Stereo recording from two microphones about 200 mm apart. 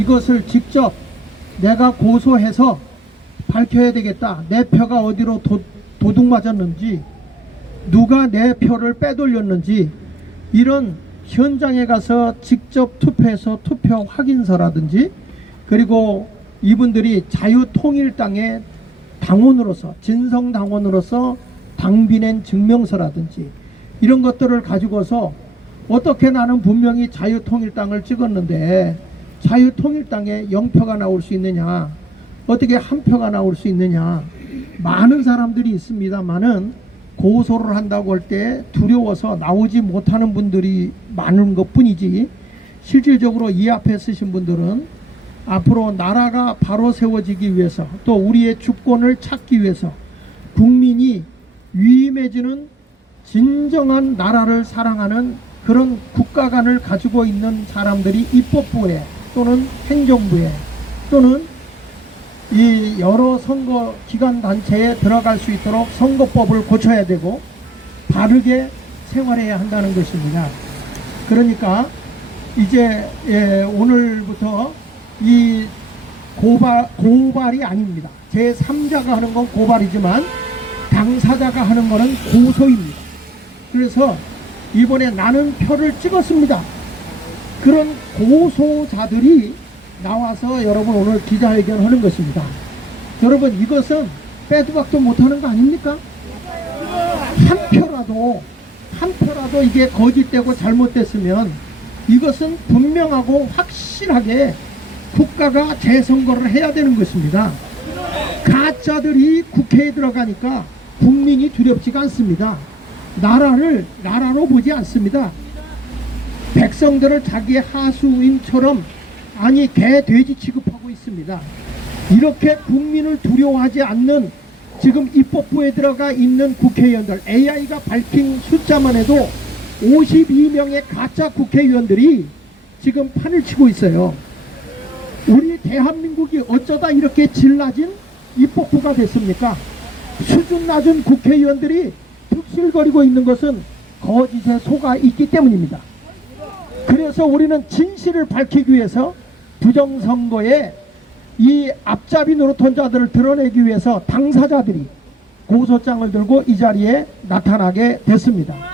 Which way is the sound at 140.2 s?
40° left (ahead or behind).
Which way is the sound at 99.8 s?
40° left (ahead or behind).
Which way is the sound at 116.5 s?
40° left (ahead or behind).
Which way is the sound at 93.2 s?
35° left (ahead or behind).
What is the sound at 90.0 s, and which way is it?
Speech, 35° left (ahead or behind).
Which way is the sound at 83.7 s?
40° left (ahead or behind).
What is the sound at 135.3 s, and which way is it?
Speech, 40° left (ahead or behind).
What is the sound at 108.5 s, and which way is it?
Speech, 40° left (ahead or behind).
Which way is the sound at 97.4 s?
40° left (ahead or behind).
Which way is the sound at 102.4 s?
40° left (ahead or behind).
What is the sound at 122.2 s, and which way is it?
Speech, 45° left (ahead or behind).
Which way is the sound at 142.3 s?
30° left (ahead or behind).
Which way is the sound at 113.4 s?
40° left (ahead or behind).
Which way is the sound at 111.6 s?
35° left (ahead or behind).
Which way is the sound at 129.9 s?
40° left (ahead or behind).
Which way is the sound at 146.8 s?
35° left (ahead or behind).